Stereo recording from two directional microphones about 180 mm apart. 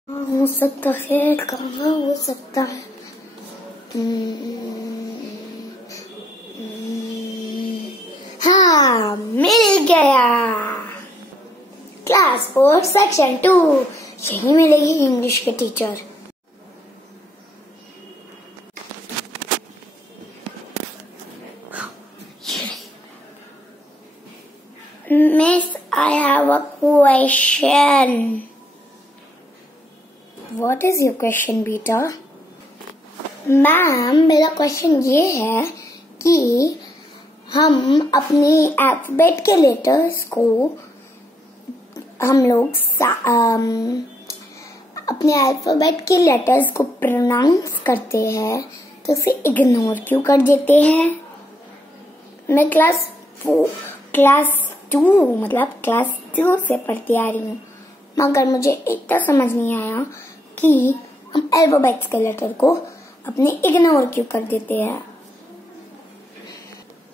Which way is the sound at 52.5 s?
10° left (ahead or behind).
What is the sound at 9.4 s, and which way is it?
A child's voice, 5° left (ahead or behind).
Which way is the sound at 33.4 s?
15° left (ahead or behind).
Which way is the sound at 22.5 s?
Centre (ahead or behind).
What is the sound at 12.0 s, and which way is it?
A child's voice, 15° left (ahead or behind).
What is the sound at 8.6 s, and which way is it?
A child's voice, 20° left (ahead or behind).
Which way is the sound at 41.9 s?
15° left (ahead or behind).